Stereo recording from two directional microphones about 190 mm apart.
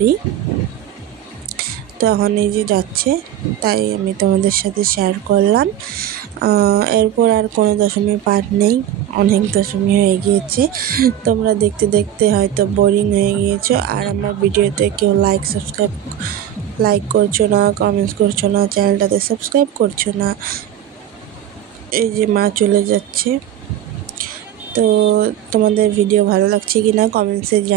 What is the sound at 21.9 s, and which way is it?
Speech, 50° right (ahead or behind).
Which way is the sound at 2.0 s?
55° right (ahead or behind).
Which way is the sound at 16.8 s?
55° right (ahead or behind).